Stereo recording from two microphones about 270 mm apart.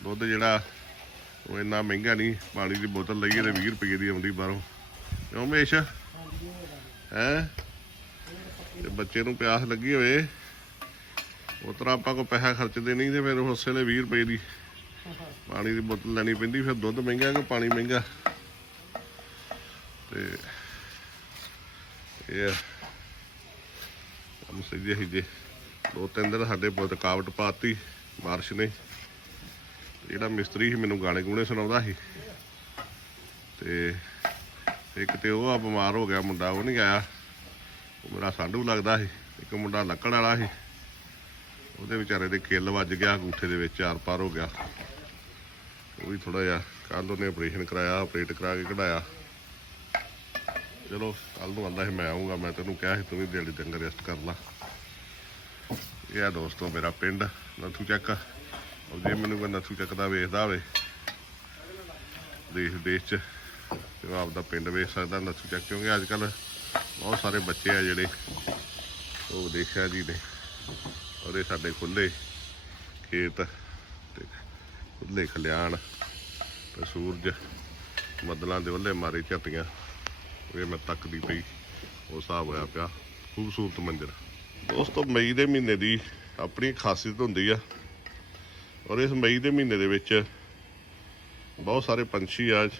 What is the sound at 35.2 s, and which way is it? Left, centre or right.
Speech, centre.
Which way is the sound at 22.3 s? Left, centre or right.
Centre.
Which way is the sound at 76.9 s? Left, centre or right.
Centre.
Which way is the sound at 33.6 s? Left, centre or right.
Centre.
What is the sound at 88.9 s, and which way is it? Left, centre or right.
Speech, centre.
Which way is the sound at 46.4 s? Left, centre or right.
Centre.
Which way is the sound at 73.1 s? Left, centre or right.
Centre.